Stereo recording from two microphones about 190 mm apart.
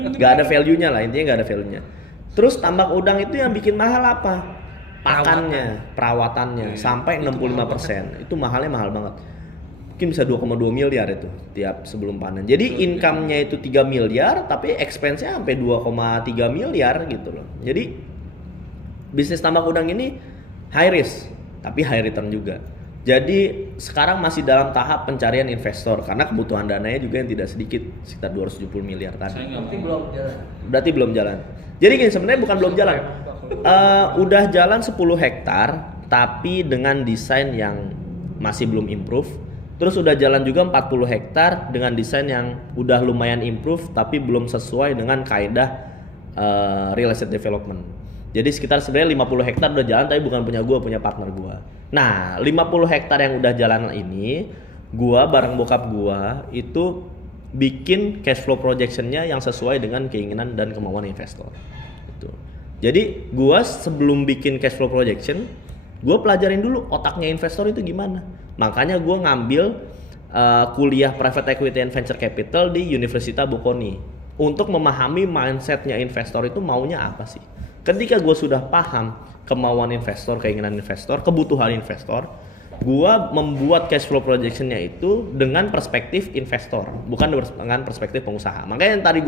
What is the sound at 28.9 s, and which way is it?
A man's voice, 50° left (ahead or behind).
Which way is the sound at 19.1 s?
45° left (ahead or behind).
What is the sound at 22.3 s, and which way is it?
A man's voice, 50° left (ahead or behind).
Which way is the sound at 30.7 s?
50° left (ahead or behind).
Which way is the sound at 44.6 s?
50° left (ahead or behind).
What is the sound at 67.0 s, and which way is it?
A man's voice, 50° left (ahead or behind).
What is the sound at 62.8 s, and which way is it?
Speech, 45° left (ahead or behind).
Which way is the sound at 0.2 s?
50° left (ahead or behind).